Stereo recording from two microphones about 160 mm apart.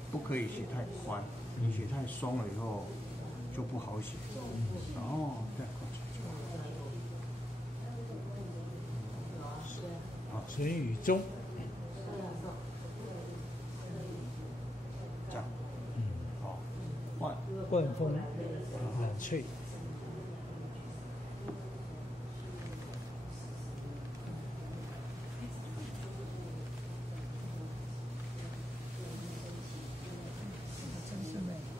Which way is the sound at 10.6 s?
60° left (ahead or behind).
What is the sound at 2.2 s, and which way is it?
A man's voice, 15° left (ahead or behind).